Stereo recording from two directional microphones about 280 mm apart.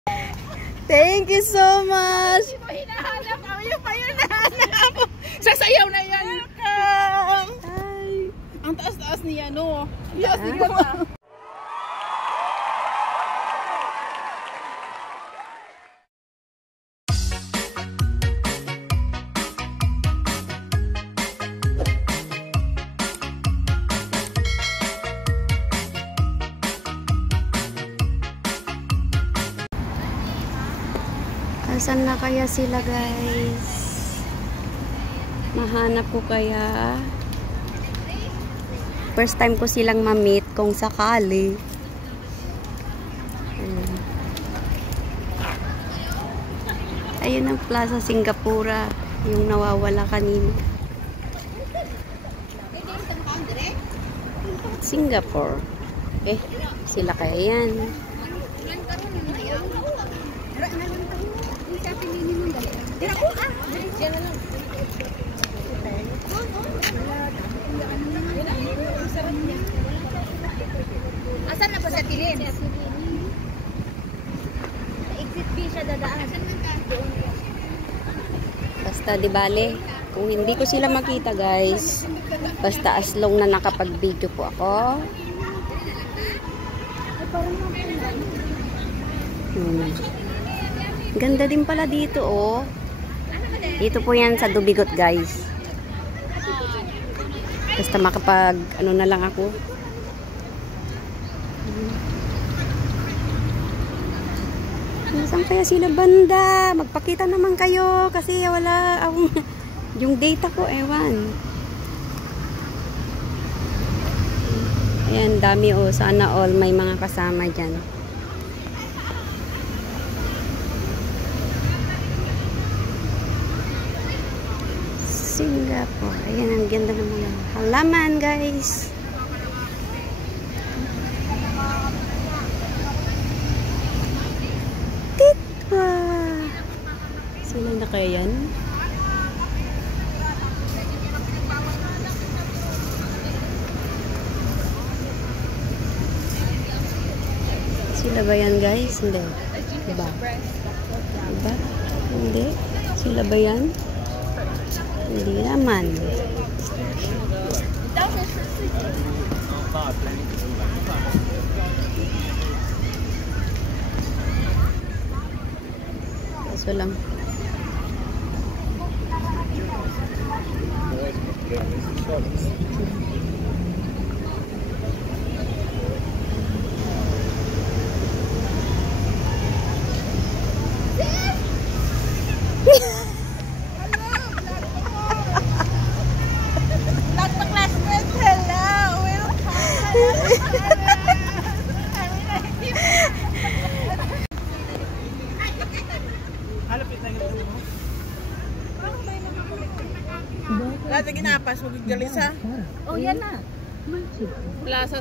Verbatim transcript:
Thank you so much. Hindi mo hinahanap. Ayaw pa yun nahanap. Sasayaw na yan. Welcome. Hi. Ang taas-taas niya, no? Yes, ah. Niya ba? Saan na kaya sila, guys? Mahanap ko kaya. First time ko silang ma-meet kung sakali. Ayun. Ayun ang Plaza Singapura. Yung nawawala kanina. Singapore. Eh, sila kaya yan. Asan na pa sa Tilin? Exit B siya dadaan. Basta di bale, kung hindi ko sila makita, guys, basta as long na nakapag-video po ako. Hmm. Ganda din pala dito, oh. Dito po yan sa Dubigot, guys. Basta makapag, ano na lang ako. Saan kaya sila banda? Magpakita naman kayo kasi wala akong yung data ko, ewan. Ayan, dami, oh. Sana all may mga kasama dyan. Singapore. Ayan, ang ganda ng mga halaman, guys. Titwa! Sila na kaya yan? Sila ba yan, guys? Hindi. Diba? Diba? Hindi. Sila ba yan? Hindi naman. Kaso lang. Lahat na ginapas, magagalis ha? Oh, yan na. Plaza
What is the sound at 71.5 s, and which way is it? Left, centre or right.
Vehicle, left.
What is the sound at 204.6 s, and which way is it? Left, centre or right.
Speech, right.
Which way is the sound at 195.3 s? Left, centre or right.
Left.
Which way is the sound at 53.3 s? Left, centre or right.
Left.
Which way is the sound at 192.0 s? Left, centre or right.
Centre.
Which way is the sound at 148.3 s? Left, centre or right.
Left.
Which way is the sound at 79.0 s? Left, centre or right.
Centre.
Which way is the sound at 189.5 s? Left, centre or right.
Centre.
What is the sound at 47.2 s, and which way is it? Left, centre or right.
Speech, centre.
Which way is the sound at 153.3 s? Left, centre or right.
Centre.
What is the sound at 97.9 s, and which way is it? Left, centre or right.
Speech, centre.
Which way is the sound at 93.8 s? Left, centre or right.
Centre.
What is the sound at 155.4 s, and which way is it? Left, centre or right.
Speech, centre.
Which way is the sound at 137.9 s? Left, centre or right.
Centre.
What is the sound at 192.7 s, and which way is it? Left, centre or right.
Fowl, centre.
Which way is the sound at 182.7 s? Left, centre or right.
Centre.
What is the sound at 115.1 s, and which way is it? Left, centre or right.
Speech, centre.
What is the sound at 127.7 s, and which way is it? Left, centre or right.
A woman's voice, centre.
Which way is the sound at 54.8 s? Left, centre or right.
Centre.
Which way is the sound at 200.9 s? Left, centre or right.
Left.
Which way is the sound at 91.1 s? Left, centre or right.
Centre.